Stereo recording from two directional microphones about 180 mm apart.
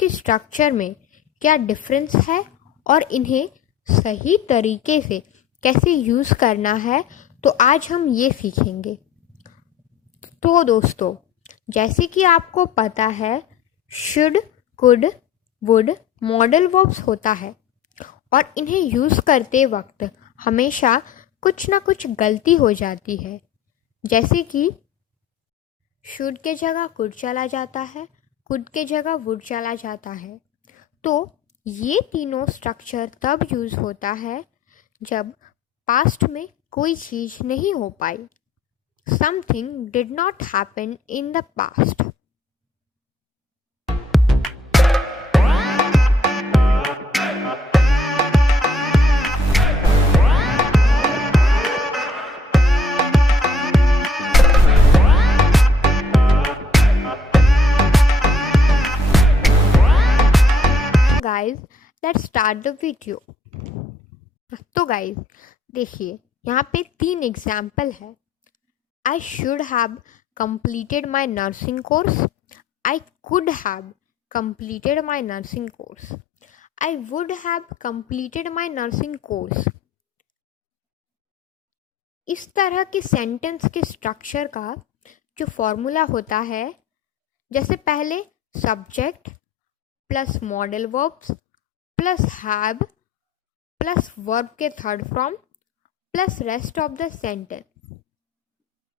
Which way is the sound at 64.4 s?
45° left (ahead or behind).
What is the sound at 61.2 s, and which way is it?
A woman's voice, 45° left (ahead or behind).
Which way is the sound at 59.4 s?
Centre (ahead or behind).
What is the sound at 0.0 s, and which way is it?
A woman's voice, 45° left (ahead or behind).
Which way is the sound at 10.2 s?
45° left (ahead or behind).